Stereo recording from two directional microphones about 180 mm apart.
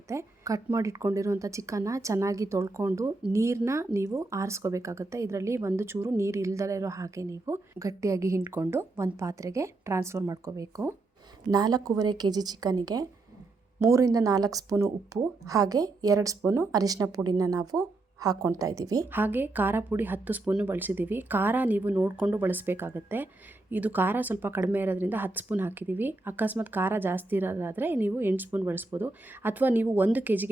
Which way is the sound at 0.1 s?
15° right (ahead or behind).